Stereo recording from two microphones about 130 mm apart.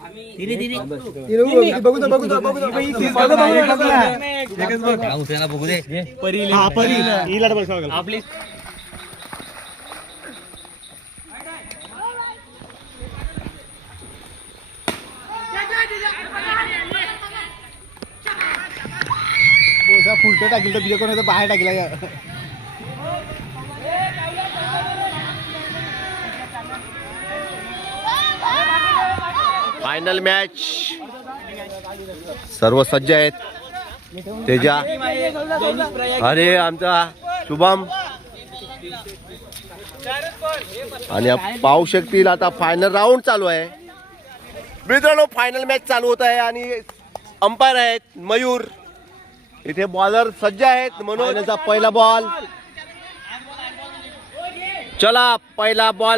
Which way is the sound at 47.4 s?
Centre (ahead or behind).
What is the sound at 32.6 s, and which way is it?
A man's voice, 30° left (ahead or behind).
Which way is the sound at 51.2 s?
40° left (ahead or behind).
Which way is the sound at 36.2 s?
15° left (ahead or behind).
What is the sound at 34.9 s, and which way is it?
Speech, 15° right (ahead or behind).